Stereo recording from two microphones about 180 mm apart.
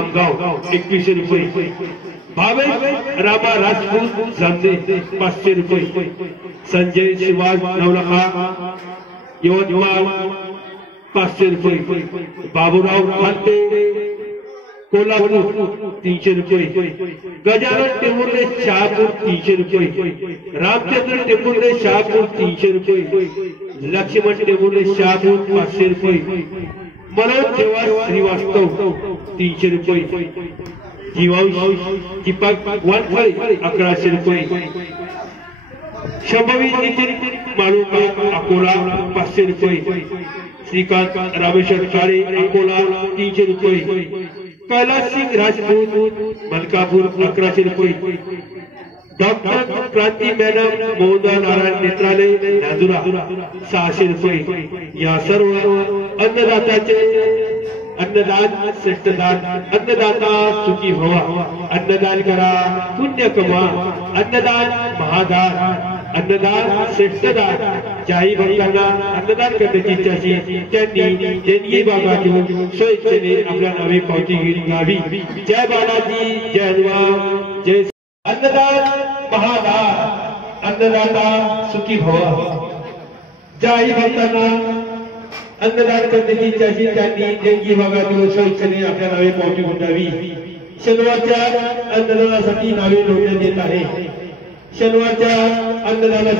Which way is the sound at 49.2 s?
40° right (ahead or behind).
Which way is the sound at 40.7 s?
40° right (ahead or behind).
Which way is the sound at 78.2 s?
45° right (ahead or behind).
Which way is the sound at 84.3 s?
55° right (ahead or behind).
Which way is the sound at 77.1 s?
35° right (ahead or behind).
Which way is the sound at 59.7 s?
35° right (ahead or behind).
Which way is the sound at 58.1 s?
35° right (ahead or behind).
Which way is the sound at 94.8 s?
55° right (ahead or behind).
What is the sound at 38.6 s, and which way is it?
A man's voice, 40° right (ahead or behind).